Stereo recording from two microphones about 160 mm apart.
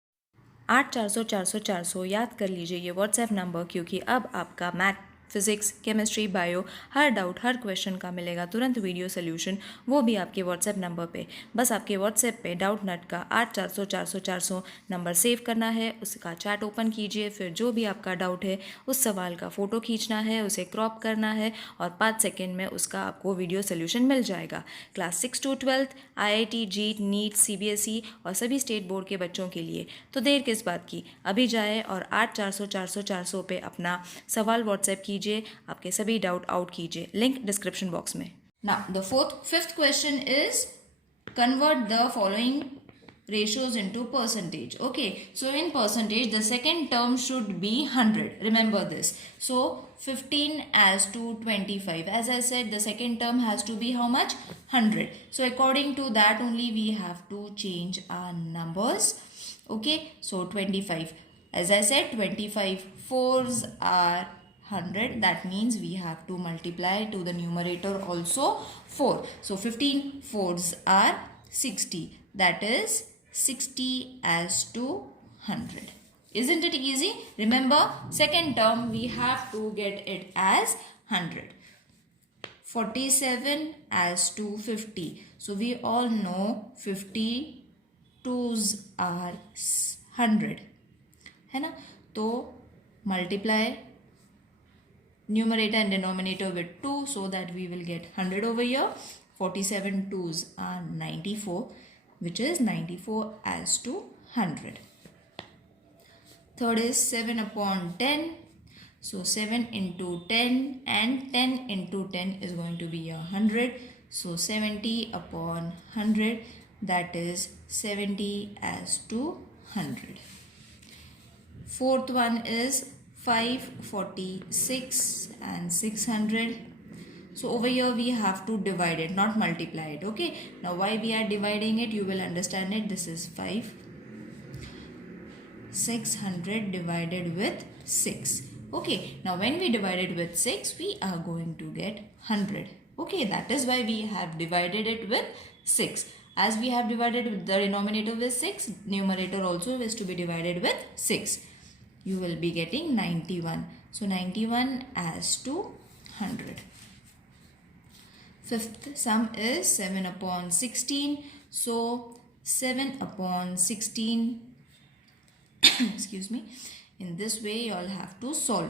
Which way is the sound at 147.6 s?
40° left (ahead or behind).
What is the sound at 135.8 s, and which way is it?
A woman's voice, 55° left (ahead or behind).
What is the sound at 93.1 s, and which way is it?
A woman's voice, 50° left (ahead or behind).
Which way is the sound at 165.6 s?
55° left (ahead or behind).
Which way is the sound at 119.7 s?
45° left (ahead or behind).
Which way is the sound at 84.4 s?
60° left (ahead or behind).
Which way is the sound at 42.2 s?
50° left (ahead or behind).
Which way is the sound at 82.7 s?
60° left (ahead or behind).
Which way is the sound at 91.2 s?
50° left (ahead or behind).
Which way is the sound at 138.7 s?
45° left (ahead or behind).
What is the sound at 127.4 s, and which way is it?
A woman's voice, 55° left (ahead or behind).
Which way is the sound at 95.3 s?
50° left (ahead or behind).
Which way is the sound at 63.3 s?
45° left (ahead or behind).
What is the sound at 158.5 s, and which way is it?
A woman's voice, 55° left (ahead or behind).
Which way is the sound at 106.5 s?
50° left (ahead or behind).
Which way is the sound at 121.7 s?
60° left (ahead or behind).